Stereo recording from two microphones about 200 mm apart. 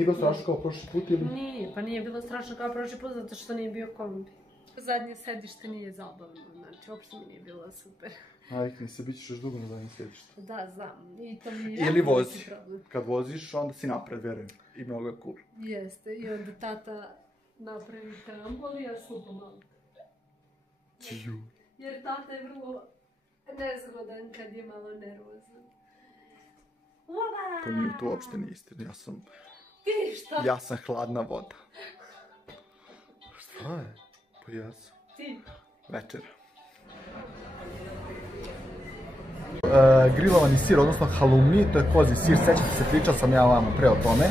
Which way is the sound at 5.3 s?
20° right (ahead or behind).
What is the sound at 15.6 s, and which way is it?
A woman's voice, 45° right (ahead or behind).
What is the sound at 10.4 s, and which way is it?
A woman's voice, 40° right (ahead or behind).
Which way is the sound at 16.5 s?
35° right (ahead or behind).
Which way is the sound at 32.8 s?
5° right (ahead or behind).